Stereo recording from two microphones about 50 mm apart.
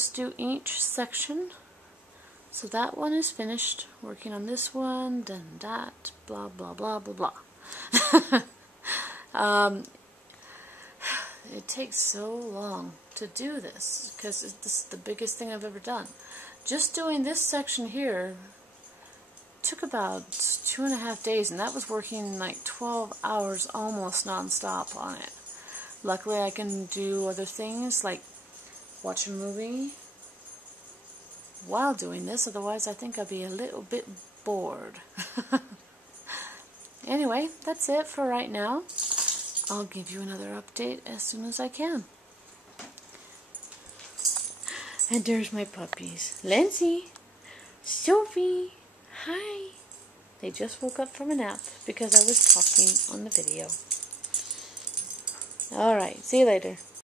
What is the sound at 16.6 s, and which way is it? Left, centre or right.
Speech, right.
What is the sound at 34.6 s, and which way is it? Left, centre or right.
Speech, right.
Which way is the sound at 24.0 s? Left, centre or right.
Right.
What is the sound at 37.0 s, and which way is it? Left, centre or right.
Speech, right.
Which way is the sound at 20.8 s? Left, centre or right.
Right.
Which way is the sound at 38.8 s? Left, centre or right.
Centre.